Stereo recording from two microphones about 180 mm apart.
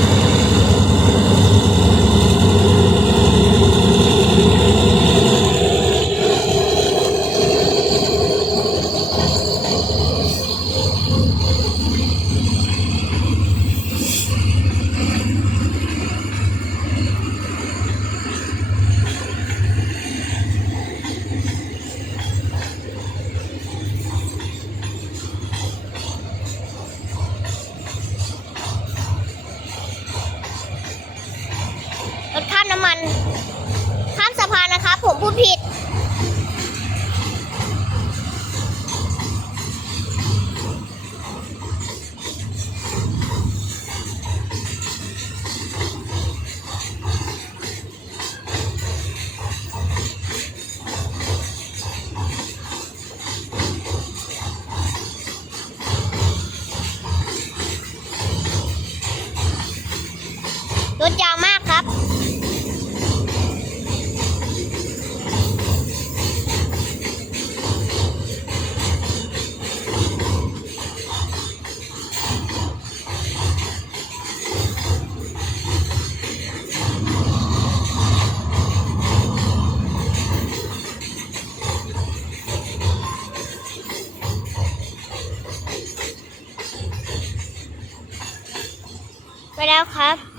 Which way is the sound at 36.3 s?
60° left (ahead or behind).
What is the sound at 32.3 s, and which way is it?
Music, 5° left (ahead or behind).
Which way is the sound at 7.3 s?
15° left (ahead or behind).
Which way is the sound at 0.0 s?
5° right (ahead or behind).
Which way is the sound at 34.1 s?
Centre (ahead or behind).